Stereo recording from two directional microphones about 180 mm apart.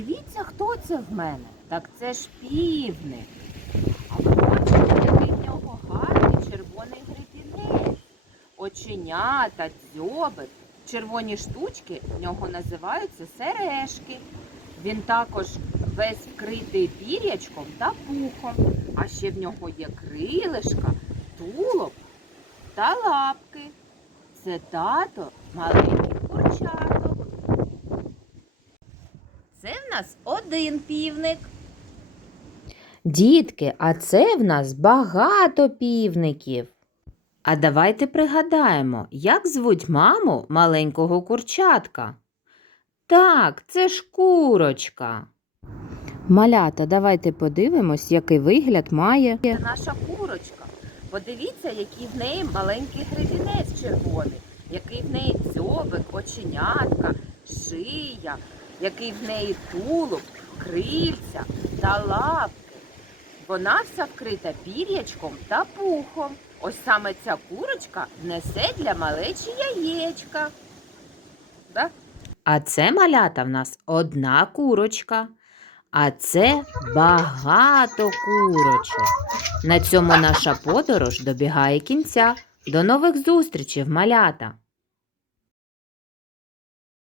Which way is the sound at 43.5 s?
25° left (ahead or behind).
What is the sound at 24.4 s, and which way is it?
Speech, 15° right (ahead or behind).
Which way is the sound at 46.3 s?
30° left (ahead or behind).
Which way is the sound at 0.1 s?
15° right (ahead or behind).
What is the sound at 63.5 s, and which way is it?
Speech, 10° right (ahead or behind).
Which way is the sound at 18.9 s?
15° right (ahead or behind).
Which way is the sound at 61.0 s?
10° right (ahead or behind).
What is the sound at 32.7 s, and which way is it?
A woman's voice, 25° left (ahead or behind).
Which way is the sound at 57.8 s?
45° right (ahead or behind).